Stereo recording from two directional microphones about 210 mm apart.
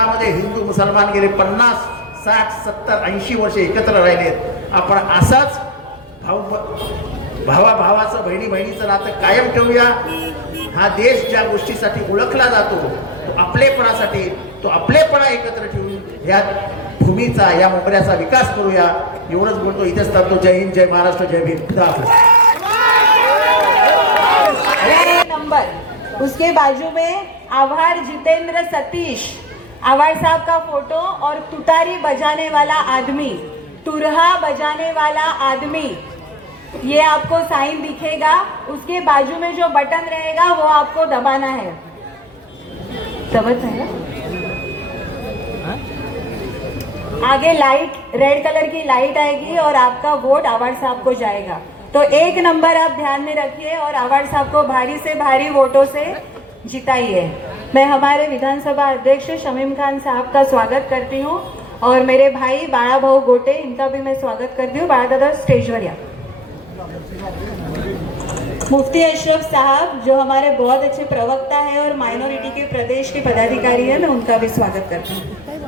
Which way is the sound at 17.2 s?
50° left (ahead or behind).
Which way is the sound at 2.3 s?
50° left (ahead or behind).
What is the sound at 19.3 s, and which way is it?
A man's voice, 50° left (ahead or behind).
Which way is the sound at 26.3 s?
15° left (ahead or behind).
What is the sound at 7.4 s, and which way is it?
A man's voice, 50° left (ahead or behind).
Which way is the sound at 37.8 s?
5° left (ahead or behind).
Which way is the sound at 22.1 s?
45° right (ahead or behind).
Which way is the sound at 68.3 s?
30° left (ahead or behind).